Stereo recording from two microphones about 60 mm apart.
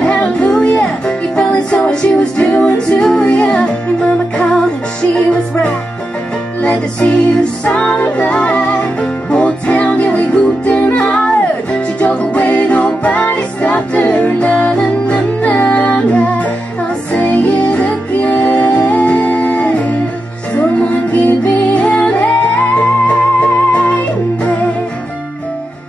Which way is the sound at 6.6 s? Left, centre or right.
Left.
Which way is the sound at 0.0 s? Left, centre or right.
Centre.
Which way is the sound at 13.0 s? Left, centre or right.
Left.